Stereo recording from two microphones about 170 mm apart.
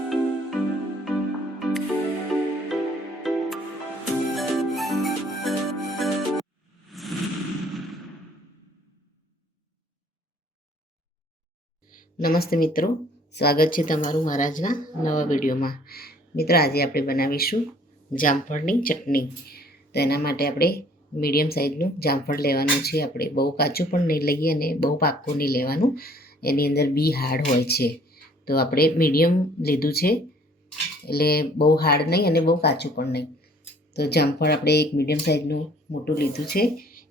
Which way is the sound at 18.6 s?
55° left (ahead or behind).